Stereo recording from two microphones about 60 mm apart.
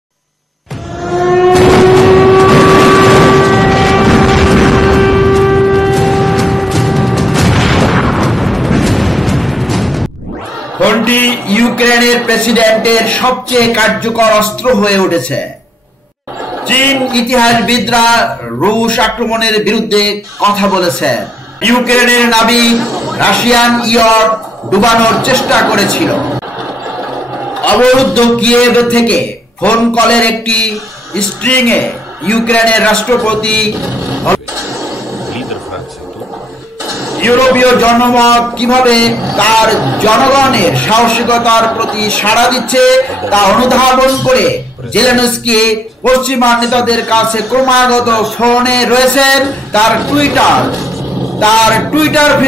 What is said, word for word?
কোনটি ইউক্রেনের প্রেসিডেন্টের সবচেয়ে কার্যকর অস্ত্র হয়ে উঠেছে? চীন ইতিহাসবিদরা রুশ আক্রমণের বিরুদ্ধে কথা বলেছেন। ইউক্রেনের নাবিক রাশিয়ান ইয়ট ডুবানোর চেষ্টা করেছিল। অবরুদ্ধ কিয়েভ থেকে ফোন কলের একটি স্ট্রিংয়ে ইউক্রেনের রাষ্ট্রপতি ইউরোপীয় জনমত কিভাবে তার জনগণের সাহসিকতার প্রতি সাড়া দিচ্ছে তা অনুধাবন করে জেলেনস্কি পশ্চিমা নেতাদের কাছে ক্রমাগত ফোনে রয়েছেন। তার টুইটার তার টুইটার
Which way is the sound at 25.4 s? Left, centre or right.
Centre.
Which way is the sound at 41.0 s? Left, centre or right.
Centre.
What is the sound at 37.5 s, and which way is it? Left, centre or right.
A man's voice, left.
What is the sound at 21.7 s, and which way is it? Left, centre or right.
A man's voice, centre.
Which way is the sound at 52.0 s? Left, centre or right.
Left.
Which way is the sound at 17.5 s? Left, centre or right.
Centre.